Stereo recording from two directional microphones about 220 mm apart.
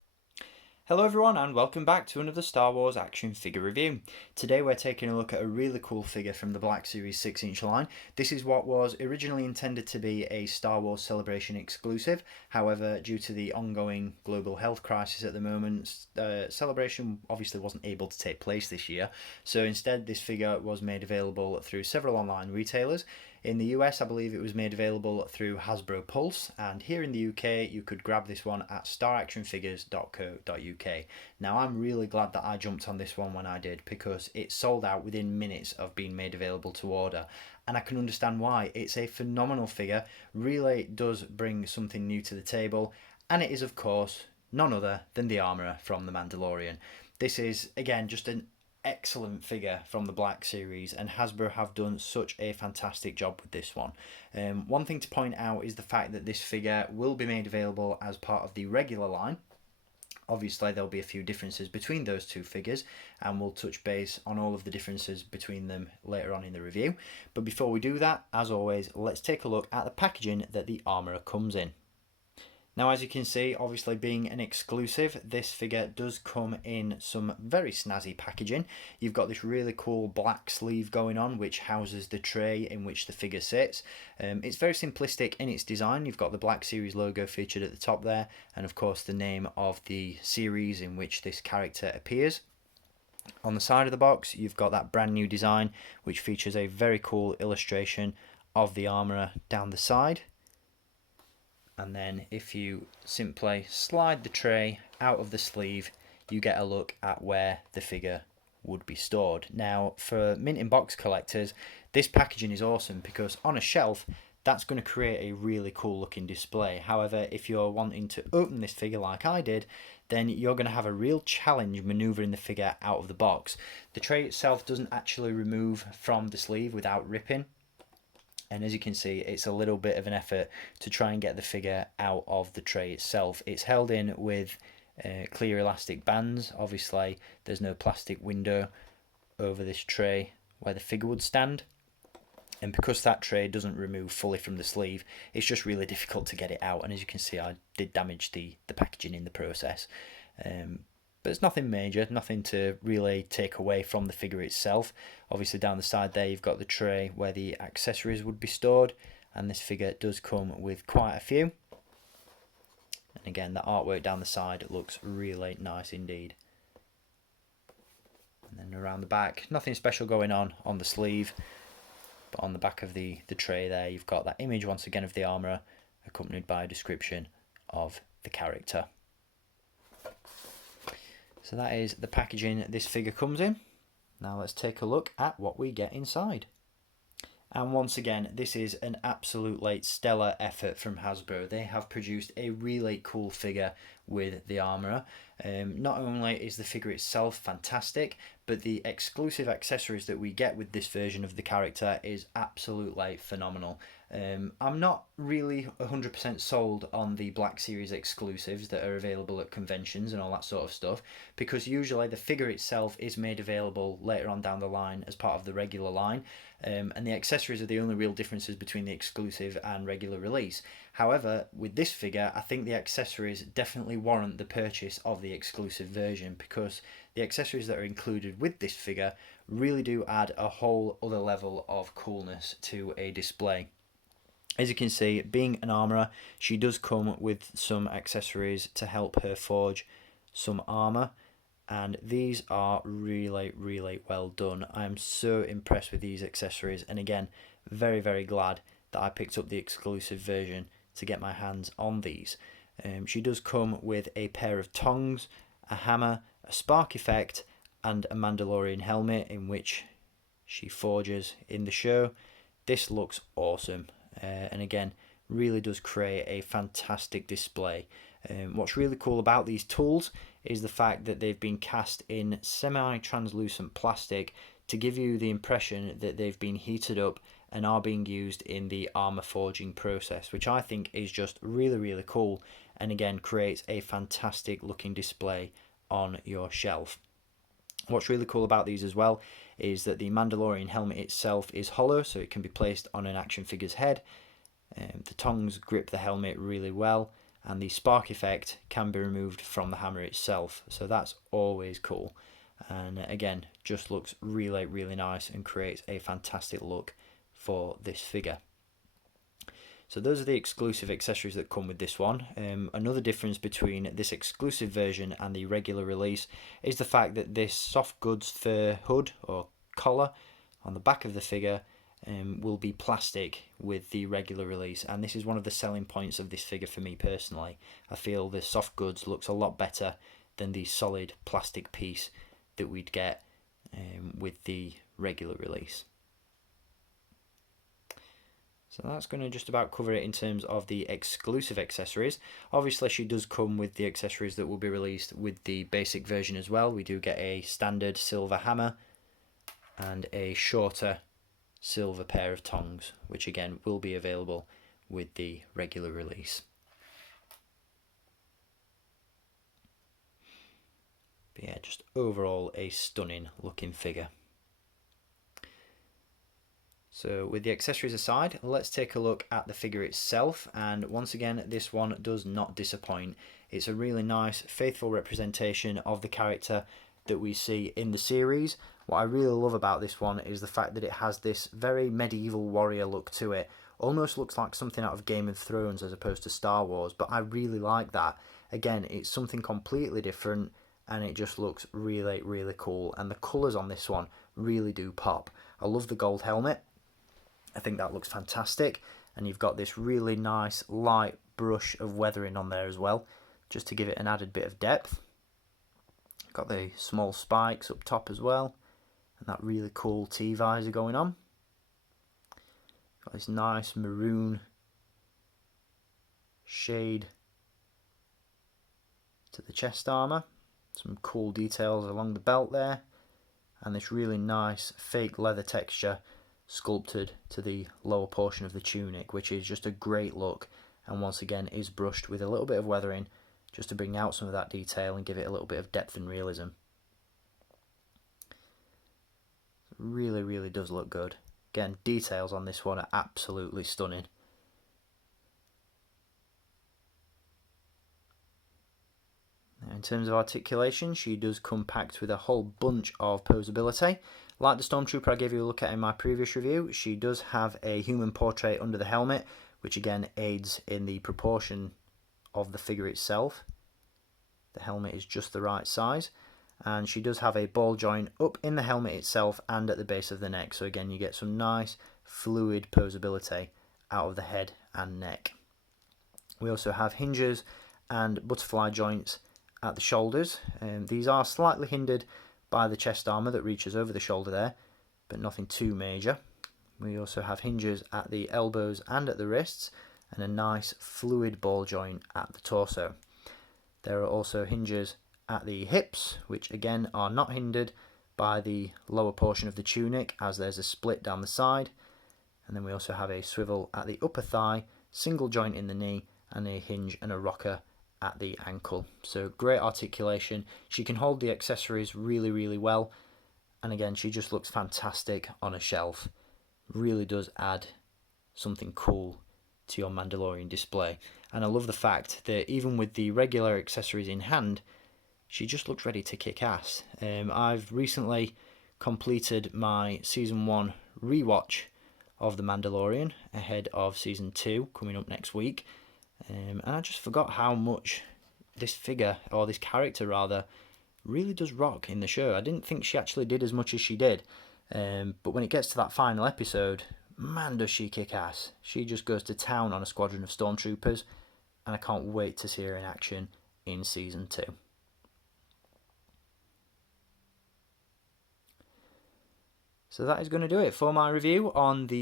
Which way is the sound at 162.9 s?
35° left (ahead or behind).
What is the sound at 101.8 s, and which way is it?
Speech, 45° left (ahead or behind).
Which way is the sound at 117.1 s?
30° left (ahead or behind).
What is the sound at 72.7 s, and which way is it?
Speech, 30° left (ahead or behind).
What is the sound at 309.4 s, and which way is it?
Speech, 30° left (ahead or behind).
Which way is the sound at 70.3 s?
30° left (ahead or behind).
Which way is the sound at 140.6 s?
45° left (ahead or behind).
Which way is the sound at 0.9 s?
30° left (ahead or behind).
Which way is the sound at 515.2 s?
20° left (ahead or behind).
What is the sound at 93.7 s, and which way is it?
Speech, 40° left (ahead or behind).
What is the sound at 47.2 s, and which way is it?
Speech, 40° left (ahead or behind).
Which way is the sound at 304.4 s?
35° left (ahead or behind).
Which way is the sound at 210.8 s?
45° left (ahead or behind).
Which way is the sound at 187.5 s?
25° left (ahead or behind).